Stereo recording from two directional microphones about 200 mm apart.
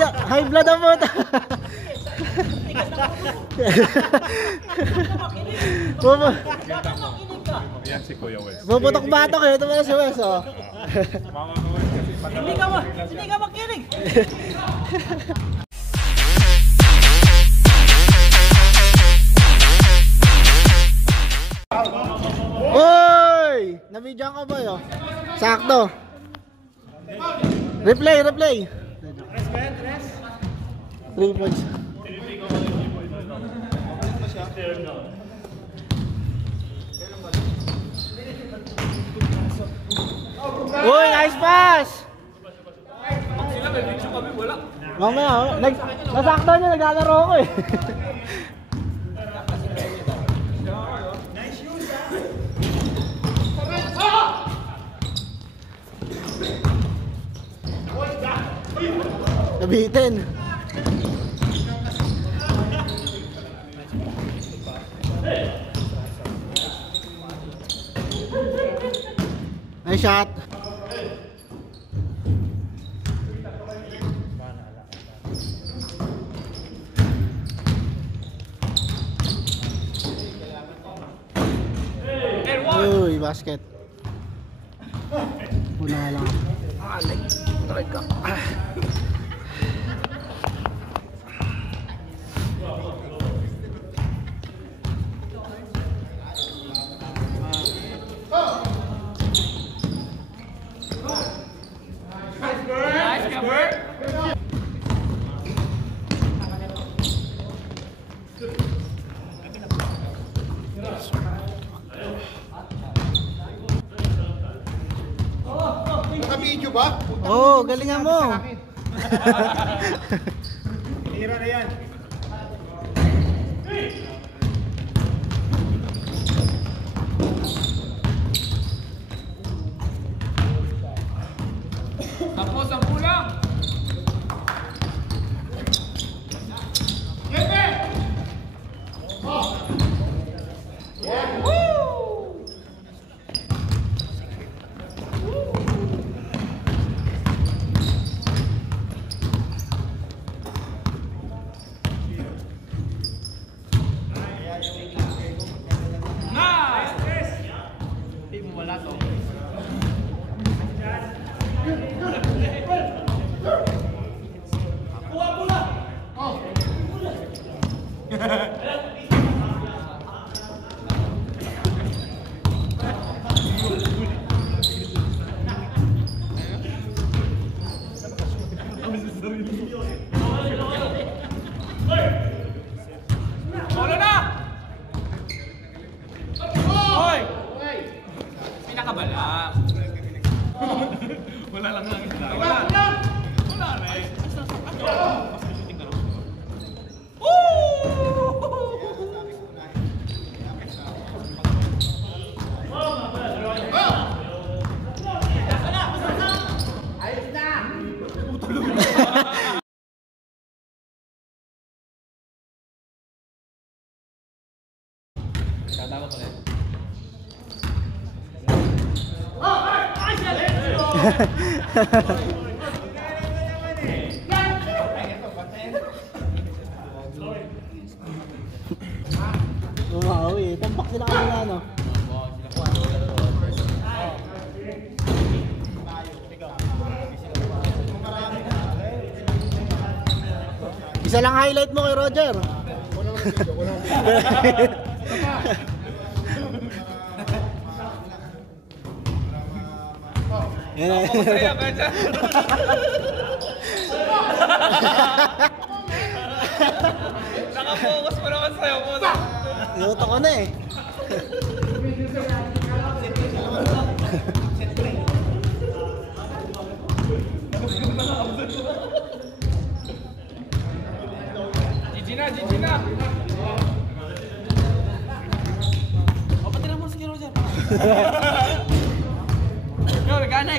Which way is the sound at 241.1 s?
5° right (ahead or behind).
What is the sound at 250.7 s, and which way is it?
Speech, 30° right (ahead or behind).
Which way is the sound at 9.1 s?
15° right (ahead or behind).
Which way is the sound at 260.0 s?
40° right (ahead or behind).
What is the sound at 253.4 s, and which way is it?
Basketball bounce, 35° right (ahead or behind).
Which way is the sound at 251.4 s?
5° left (ahead or behind).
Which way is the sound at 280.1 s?
5° left (ahead or behind).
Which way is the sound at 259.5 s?
60° right (ahead or behind).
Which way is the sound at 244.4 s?
35° right (ahead or behind).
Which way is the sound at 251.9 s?
25° right (ahead or behind).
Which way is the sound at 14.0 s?
15° right (ahead or behind).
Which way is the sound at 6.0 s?
10° left (ahead or behind).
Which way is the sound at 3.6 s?
5° left (ahead or behind).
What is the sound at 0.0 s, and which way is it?
Speech, 10° left (ahead or behind).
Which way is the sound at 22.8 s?
Centre (ahead or behind).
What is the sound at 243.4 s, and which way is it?
Chuckle, 25° right (ahead or behind).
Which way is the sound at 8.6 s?
5° right (ahead or behind).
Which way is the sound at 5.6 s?
10° left (ahead or behind).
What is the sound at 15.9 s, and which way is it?
Music, centre (ahead or behind).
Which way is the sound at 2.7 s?
50° left (ahead or behind).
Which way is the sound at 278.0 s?
10° left (ahead or behind).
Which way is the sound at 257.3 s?
5° right (ahead or behind).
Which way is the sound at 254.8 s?
40° right (ahead or behind).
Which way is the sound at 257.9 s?
5° right (ahead or behind).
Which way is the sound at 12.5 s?
5° left (ahead or behind).